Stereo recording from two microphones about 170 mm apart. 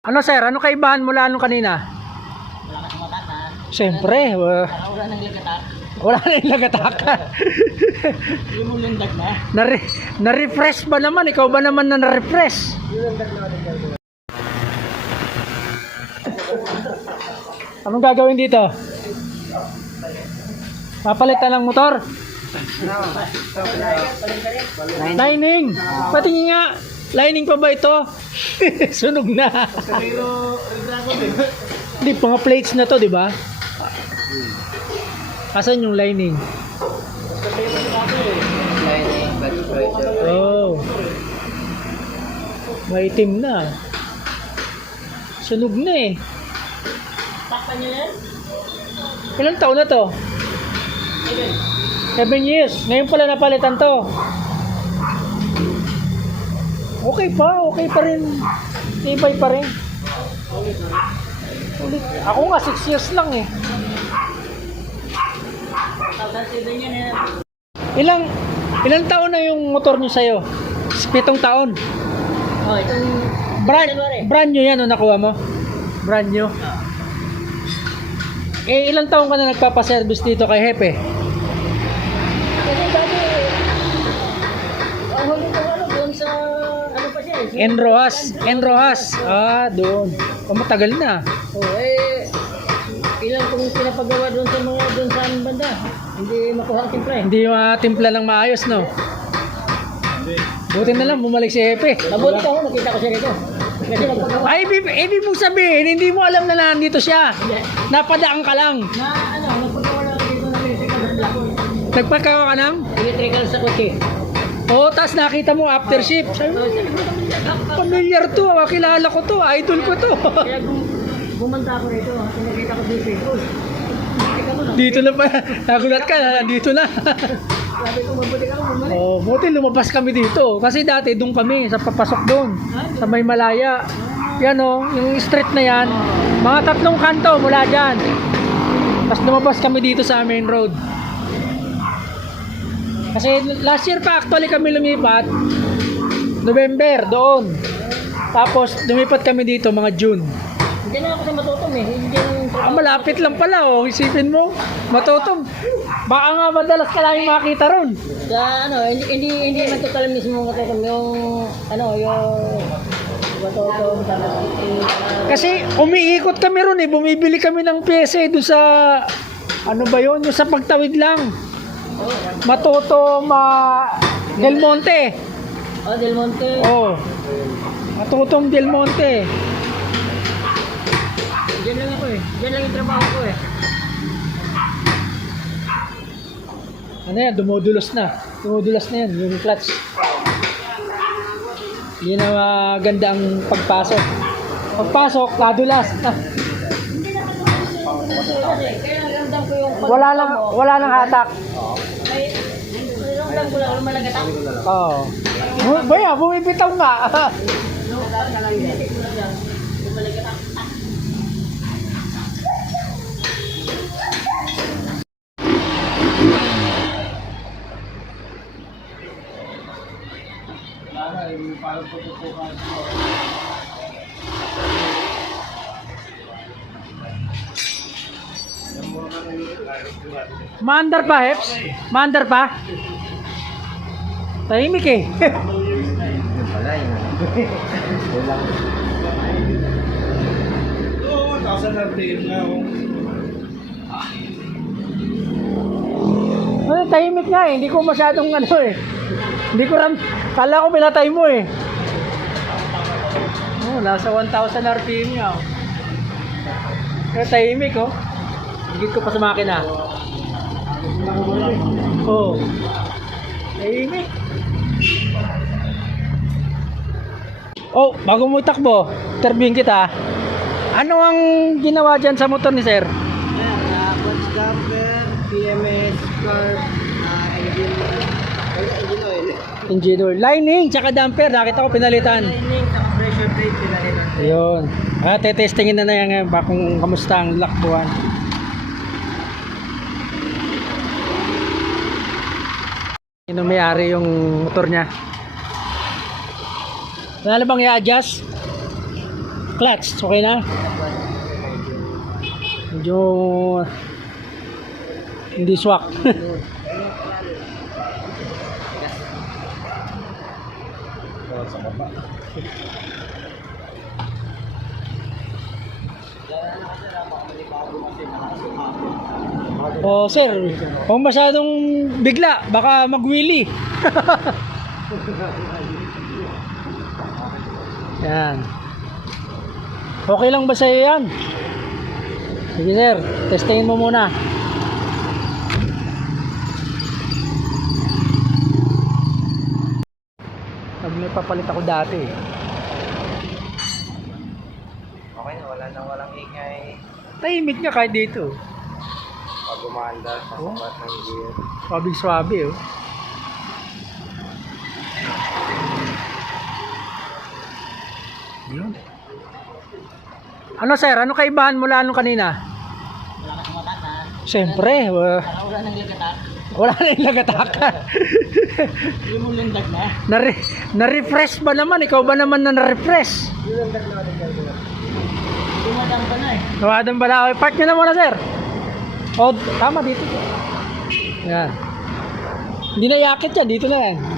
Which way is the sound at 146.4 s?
55° left (ahead or behind).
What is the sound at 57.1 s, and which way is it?
Speech, 55° left (ahead or behind).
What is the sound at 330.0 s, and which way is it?
Speech, 30° left (ahead or behind).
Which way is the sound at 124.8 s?
55° left (ahead or behind).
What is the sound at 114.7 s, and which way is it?
Speech, 80° left.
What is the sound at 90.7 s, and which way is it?
A woman's voice, 60° left (ahead or behind).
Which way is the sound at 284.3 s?
35° left (ahead or behind).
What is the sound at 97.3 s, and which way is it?
A woman's voice, 60° left (ahead or behind).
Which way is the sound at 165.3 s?
50° left (ahead or behind).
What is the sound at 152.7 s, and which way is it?
Speech, 70° left (ahead or behind).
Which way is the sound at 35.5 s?
65° left (ahead or behind).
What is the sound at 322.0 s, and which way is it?
Speech, 55° left (ahead or behind).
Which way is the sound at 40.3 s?
65° left (ahead or behind).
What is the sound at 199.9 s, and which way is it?
Speech, 20° left (ahead or behind).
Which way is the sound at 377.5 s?
20° left (ahead or behind).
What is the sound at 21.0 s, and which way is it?
Speech, 30° left (ahead or behind).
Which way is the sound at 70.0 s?
40° left (ahead or behind).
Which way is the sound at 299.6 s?
45° left (ahead or behind).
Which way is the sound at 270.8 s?
70° left (ahead or behind).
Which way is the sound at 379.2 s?
25° left (ahead or behind).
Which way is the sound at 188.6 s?
30° left (ahead or behind).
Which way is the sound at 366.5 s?
25° left (ahead or behind).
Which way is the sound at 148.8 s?
50° left (ahead or behind).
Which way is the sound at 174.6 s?
70° left (ahead or behind).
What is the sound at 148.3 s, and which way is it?
A man's voice, 35° left (ahead or behind).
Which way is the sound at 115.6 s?
45° left (ahead or behind).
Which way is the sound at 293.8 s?
15° left (ahead or behind).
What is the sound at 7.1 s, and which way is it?
Speech, 15° left (ahead or behind).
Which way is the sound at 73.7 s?
45° left (ahead or behind).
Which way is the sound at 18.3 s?
45° left (ahead or behind).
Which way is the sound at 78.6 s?
15° left (ahead or behind).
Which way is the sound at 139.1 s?
20° left (ahead or behind).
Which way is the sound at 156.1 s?
35° left (ahead or behind).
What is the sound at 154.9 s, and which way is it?
Speech, 90° left.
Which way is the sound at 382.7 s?
30° left (ahead or behind).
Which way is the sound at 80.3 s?
55° left (ahead or behind).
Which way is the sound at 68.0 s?
40° left (ahead or behind).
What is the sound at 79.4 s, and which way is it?
A man's voice, 35° left (ahead or behind).